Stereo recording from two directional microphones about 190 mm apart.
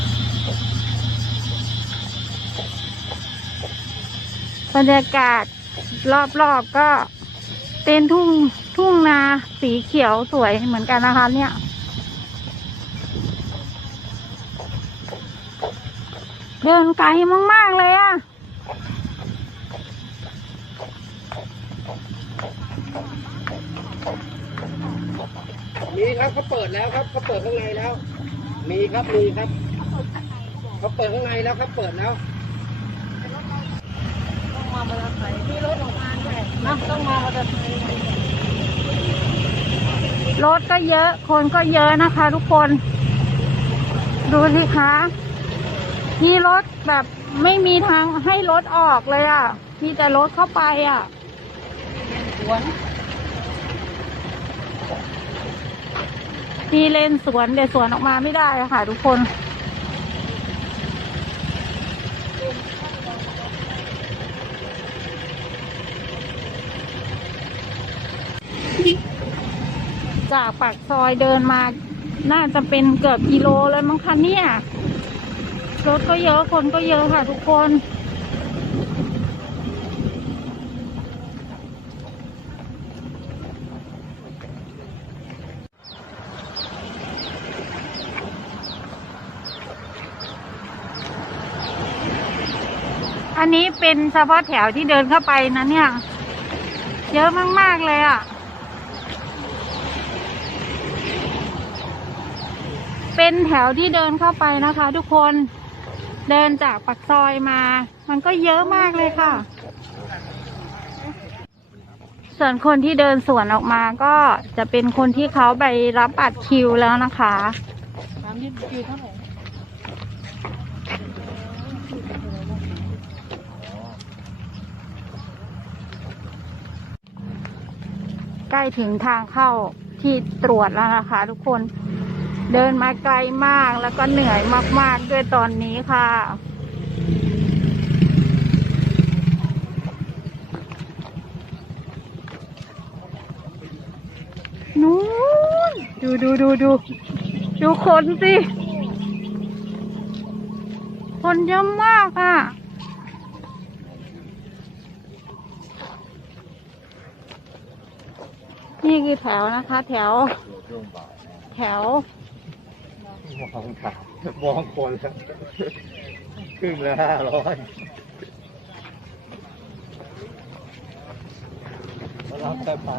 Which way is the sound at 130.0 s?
20° right (ahead or behind).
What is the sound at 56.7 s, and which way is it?
A woman's voice, 30° left (ahead or behind).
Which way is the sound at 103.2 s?
Centre (ahead or behind).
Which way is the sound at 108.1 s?
35° right (ahead or behind).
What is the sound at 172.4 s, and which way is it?
Speech, 35° right (ahead or behind).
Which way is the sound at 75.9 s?
35° left (ahead or behind).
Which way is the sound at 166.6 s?
50° right (ahead or behind).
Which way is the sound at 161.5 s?
30° left (ahead or behind).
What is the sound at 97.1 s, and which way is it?
A woman's voice, centre (ahead or behind).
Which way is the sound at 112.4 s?
Centre (ahead or behind).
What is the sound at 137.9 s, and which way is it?
Vehicle, 55° left (ahead or behind).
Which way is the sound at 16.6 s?
20° left (ahead or behind).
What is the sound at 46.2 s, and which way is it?
A woman's voice, 15° left (ahead or behind).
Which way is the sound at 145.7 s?
15° right (ahead or behind).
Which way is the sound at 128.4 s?
20° right (ahead or behind).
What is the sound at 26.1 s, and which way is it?
Speech, 50° left (ahead or behind).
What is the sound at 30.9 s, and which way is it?
Speech, 55° left (ahead or behind).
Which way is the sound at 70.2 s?
25° left (ahead or behind).